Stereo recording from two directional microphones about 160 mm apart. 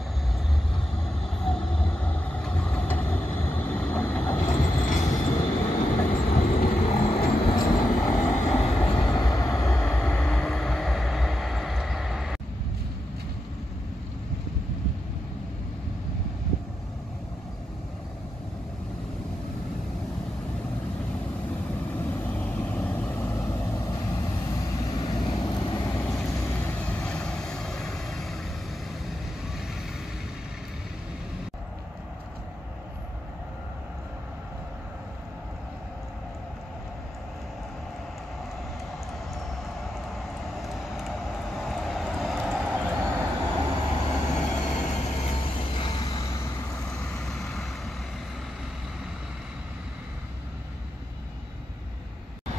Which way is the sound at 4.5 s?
50° left (ahead or behind).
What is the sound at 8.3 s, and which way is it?
Vehicle, 40° left (ahead or behind).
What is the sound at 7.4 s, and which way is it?
Vehicle, 25° left (ahead or behind).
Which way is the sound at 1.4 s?
5° left (ahead or behind).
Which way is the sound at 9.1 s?
20° left (ahead or behind).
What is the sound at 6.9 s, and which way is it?
Vehicle, 40° left (ahead or behind).